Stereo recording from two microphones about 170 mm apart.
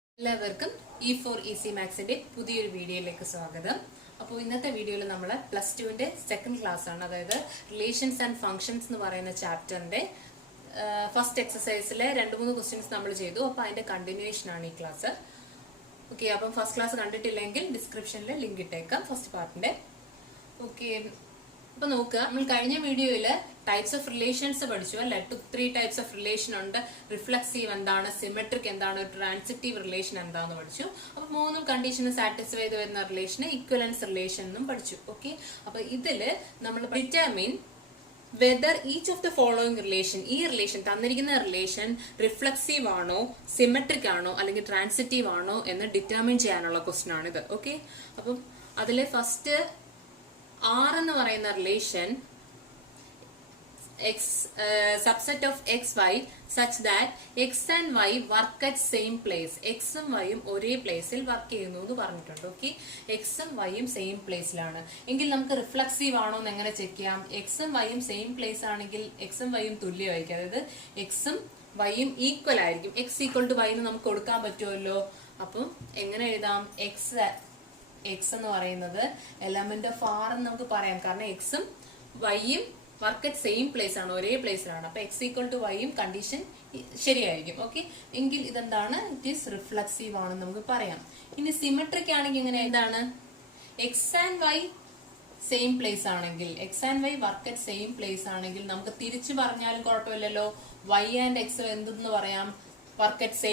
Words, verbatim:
എല്ലാവർക്കും E four easy മാത്സിന്റെ പുതിയൊരു വീഡിയോയിലേക്ക് സ്വാഗതം. അപ്പോൾ ഇന്നത്തെ വീഡിയോയിൽ നമ്മൾ പ്ലസ് ടുവിന്റെ സെക്കൻഡ് ക്ലാസ് ആണ്, അതായത് റിലേഷൻസ് ആൻഡ് ഫംഗ്ഷൻസ് എന്ന് പറയുന്ന ചാപ്റ്ററിന്റെ ഫസ്റ്റ് എക്സസൈസിലെ രണ്ട് മൂന്ന് ക്വസ്റ്റ്യൻസ് നമ്മൾ ചെയ്തു. അപ്പോൾ അതിന്റെ കണ്ടിന്യൂവേഷൻ ആണ് ഈ ക്ലാസ്. ഓക്കെ, അപ്പം ഫസ്റ്റ് ക്ലാസ് കണ്ടിട്ടില്ലെങ്കിൽ ഡിസ്ക്രിപ്ഷനിൽ ലിങ്ക് ഇട്ടേക്കാം ഫസ്റ്റ് പാർട്ടിന്റെ. ഓക്കെ, അപ്പൊ നോക്കുക, നമ്മൾ കഴിഞ്ഞ വീഡിയോയില് ടൈപ്സ് ഓഫ് റിലേഷൻസ് പഠിച്ചു അല്ലെ. To three types of relation ഉണ്ട്. റിഫ്ലക്സീവ് എന്താണ്, സിമെട്രിക് എന്താണ്, ട്രാൻസിറ്റീവ് റിലേഷൻ എന്താണെന്ന് പഠിച്ചു. അപ്പൊ മൂന്നും കണ്ടീഷന് സാറ്റിസ്ഫൈ ചെയ്ത് വരുന്ന റിലേഷന് ഇക്വലൻസ് റിലേഷൻ എന്നും പഠിച്ചു. ഓക്കെ, അപ്പൊ ഇതില് നമ്മൾ determine whether each of the following relation, ഈ റിലേഷൻ തന്നിരിക്കുന്ന റിലേഷൻ റിഫ്ലക്സീവ് ആണോ, സിമെട്രിക് ആണോ, അല്ലെങ്കിൽ ട്രാൻസിറ്റീവ് ആണോ എന്ന് ഡിറ്റർമിൻ ചെയ്യാനുള്ള ക്വസ്റ്റ്യൻ ആണിത്. ഓക്കെ, അപ്പം അതിലെ ഫസ്റ്റ് ആർ എന്ന് പറയുന്ന relation X uh, subset of x y such that x and y work at same place. X ഉം y ഉം ഒരേ പ്ലേസിൽ വർക്ക് ചെയ്യുന്നു എന്ന് പറഞ്ഞിട്ടുണ്ട്. ഓക്കെ, x ഉം y ഉം സെയിം പ്ലേസിലാണ് എങ്കിൽ നമുക്ക് റിഫ്ലക്സീവ് ആണോ എന്ന് എങ്ങനെ ചെക്ക് ചെയ്യാം? x ഉം y ഉം സെയിം പ്ലേസ് ആണെങ്കിൽ x ഉം y ഉം തുല്യമായിരിക്കും, അതായത് x ഉം y ഉം ഈക്വൽ ആയിരിക്കും. x ഈക്വൽ ടു y എന്ന് നമുക്ക് കൊടുക്കാൻ പറ്റുമല്ലോ. അപ്പം എങ്ങനെ എഴുതാം? x x എന്ന് പറയുന്നത് എലമെന്റ് ഓഫ് ആർ എന്ന് നമുക്ക് പറയാം, കാരണം x ഉം y ഉം വർക്ക് അറ്റ് സെയിം പ്ലേസ് ആണ്, ഒരേ പ്ലേസിലാണ്. അപ്പൊ എക്സ് ഈക്വൽ ടു വൈയും കണ്ടീഷൻ ശരിയായിരിക്കും. ഓക്കെ, എങ്കിൽ ഇതെന്താണ്? ഇറ്റ് ഈസ് റിഫ്ലക്സീവ് ആണെന്ന് നമുക്ക് പറയാം. ഇനി സിമെട്രിക് ആണെങ്കിൽ എങ്ങനെ? എന്താണ്? X and Y same place ആണെങ്കിൽ, X and Y work at same place ആണെങ്കിൽ നമുക്ക് തിരിച്ചു പറഞ്ഞാലും കുഴപ്പമില്ലല്ലോ. വൈ ആൻഡ് എക്സ് എന്തെന്ന് പറയാം? Work at same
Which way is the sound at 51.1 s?
75° right (ahead or behind).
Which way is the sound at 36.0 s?
70° right (ahead or behind).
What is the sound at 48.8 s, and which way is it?
Speech, 75° right (ahead or behind).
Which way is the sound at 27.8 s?
70° right (ahead or behind).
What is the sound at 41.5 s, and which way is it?
Speech, 75° right (ahead or behind).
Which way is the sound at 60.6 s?
80° right.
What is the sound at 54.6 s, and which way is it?
Speech, 75° right (ahead or behind).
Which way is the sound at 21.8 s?
65° right (ahead or behind).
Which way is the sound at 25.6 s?
70° right (ahead or behind).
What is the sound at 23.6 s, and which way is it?
A woman's voice, 75° right (ahead or behind).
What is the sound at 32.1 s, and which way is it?
A woman's voice, 60° right (ahead or behind).